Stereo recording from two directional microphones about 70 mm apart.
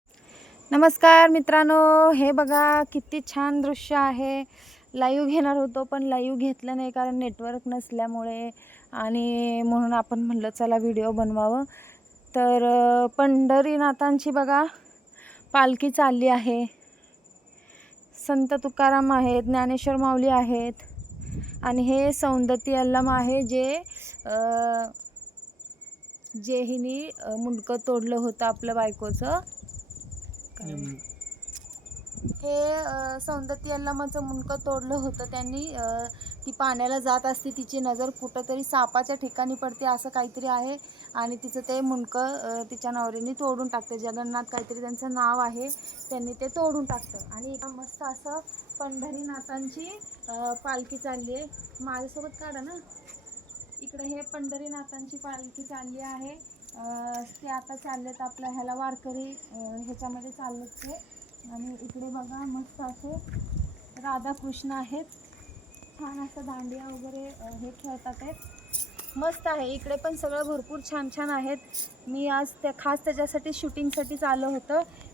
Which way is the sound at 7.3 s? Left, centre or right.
Left.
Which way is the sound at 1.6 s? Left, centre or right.
Left.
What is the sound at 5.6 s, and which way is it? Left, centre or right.
Speech, left.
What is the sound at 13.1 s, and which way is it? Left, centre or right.
Speech, centre.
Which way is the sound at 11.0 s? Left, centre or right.
Centre.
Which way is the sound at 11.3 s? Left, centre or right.
Left.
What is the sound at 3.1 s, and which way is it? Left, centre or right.
Speech, centre.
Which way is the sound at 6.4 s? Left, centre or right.
Centre.